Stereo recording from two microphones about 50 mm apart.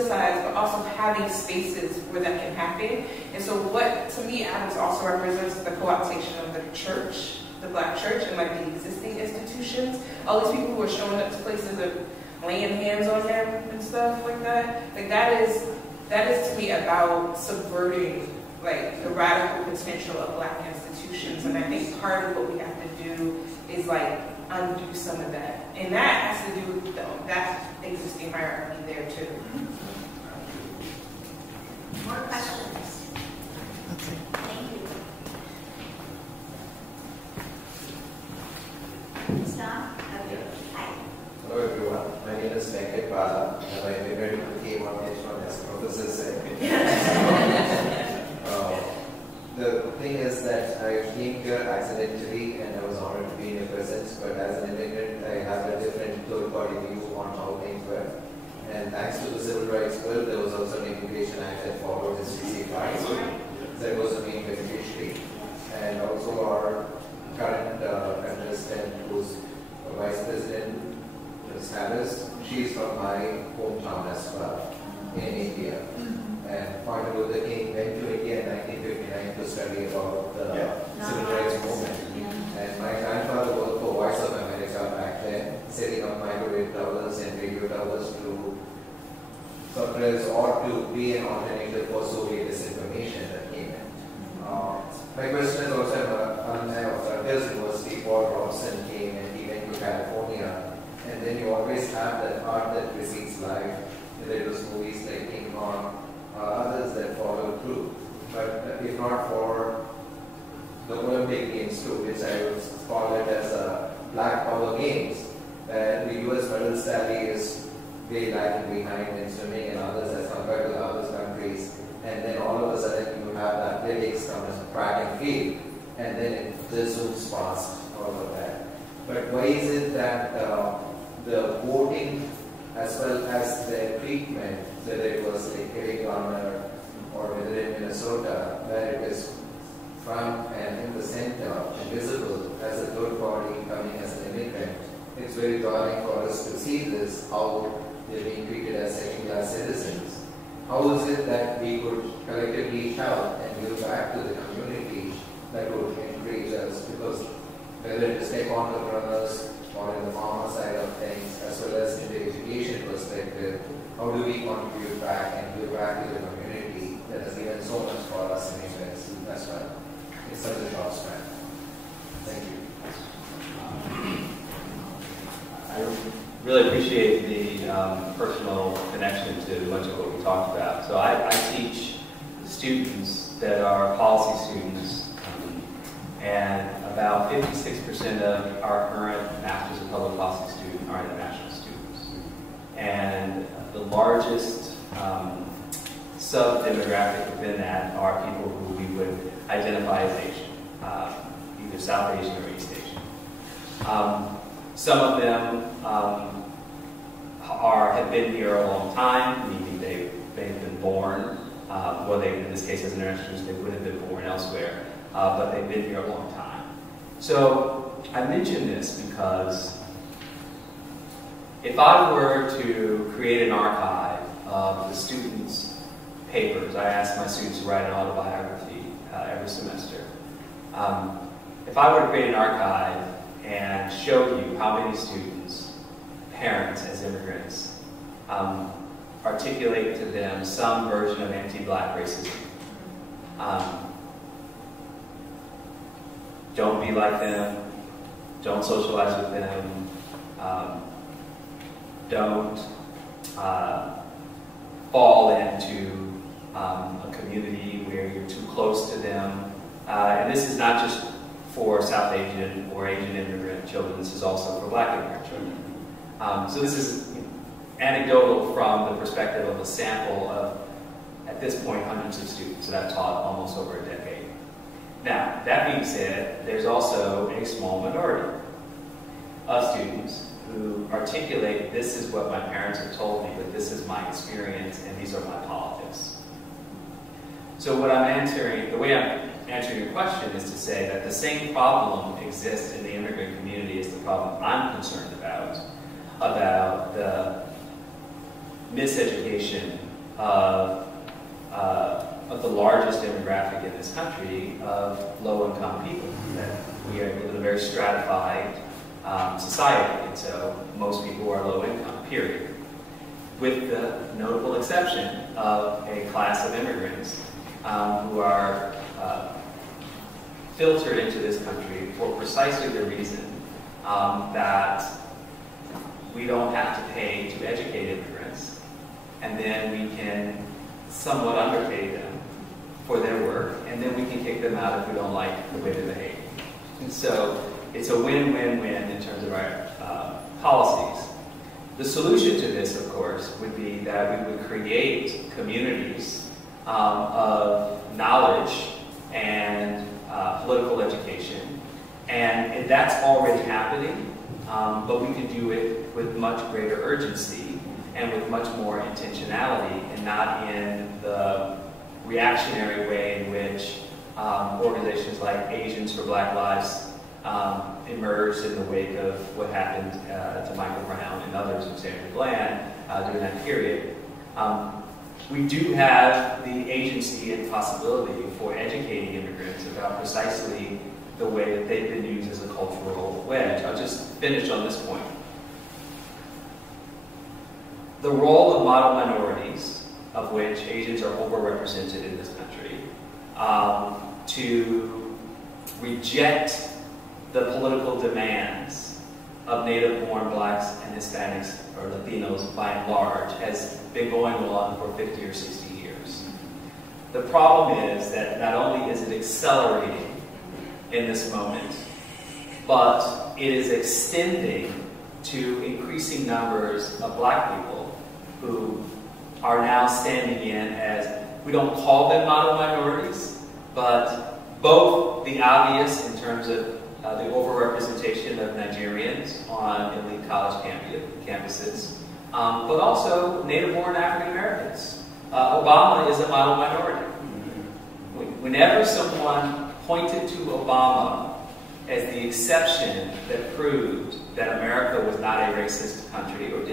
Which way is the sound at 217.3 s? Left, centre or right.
Centre.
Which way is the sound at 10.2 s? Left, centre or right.
Centre.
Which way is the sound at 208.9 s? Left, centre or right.
Centre.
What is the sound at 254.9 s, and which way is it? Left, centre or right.
A man's voice, centre.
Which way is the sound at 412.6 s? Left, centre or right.
Centre.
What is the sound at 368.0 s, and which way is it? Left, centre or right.
Speech, centre.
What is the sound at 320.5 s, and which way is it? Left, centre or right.
A man's voice, centre.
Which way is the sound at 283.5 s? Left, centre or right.
Centre.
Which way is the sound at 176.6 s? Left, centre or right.
Right.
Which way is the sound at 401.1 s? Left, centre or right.
Centre.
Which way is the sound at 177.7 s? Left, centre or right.
Centre.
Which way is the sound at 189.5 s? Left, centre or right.
Centre.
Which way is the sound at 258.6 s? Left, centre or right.
Centre.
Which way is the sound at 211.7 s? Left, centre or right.
Centre.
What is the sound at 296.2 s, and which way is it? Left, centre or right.
Speech, centre.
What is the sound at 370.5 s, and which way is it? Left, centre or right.
A man's voice, centre.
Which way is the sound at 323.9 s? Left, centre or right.
Centre.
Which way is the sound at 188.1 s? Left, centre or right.
Centre.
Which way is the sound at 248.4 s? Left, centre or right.
Centre.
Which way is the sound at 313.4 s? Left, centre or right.
Centre.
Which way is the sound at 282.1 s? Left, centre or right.
Centre.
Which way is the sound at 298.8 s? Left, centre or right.
Centre.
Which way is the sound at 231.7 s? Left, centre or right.
Centre.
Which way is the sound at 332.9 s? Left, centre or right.
Centre.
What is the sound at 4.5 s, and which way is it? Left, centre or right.
A man's voice, centre.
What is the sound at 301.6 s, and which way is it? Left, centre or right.
Speech, right.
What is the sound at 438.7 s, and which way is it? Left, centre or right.
A man's voice, centre.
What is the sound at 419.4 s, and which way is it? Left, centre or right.
A man's voice, centre.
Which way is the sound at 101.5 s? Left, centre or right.
Centre.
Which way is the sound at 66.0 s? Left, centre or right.
Centre.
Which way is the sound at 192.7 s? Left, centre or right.
Centre.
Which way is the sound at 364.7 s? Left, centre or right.
Centre.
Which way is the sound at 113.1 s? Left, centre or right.
Centre.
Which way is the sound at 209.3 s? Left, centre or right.
Centre.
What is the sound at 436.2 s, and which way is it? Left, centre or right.
A man's voice, centre.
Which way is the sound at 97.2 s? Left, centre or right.
Centre.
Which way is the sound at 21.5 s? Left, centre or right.
Centre.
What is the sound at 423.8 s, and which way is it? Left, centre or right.
A man's voice, centre.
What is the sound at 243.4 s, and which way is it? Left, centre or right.
A man's voice, centre.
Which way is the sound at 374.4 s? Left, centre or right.
Centre.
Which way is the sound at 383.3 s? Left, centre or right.
Centre.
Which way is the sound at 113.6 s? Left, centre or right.
Centre.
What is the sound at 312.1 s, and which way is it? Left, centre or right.
A man's voice, centre.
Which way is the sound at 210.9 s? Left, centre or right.
Centre.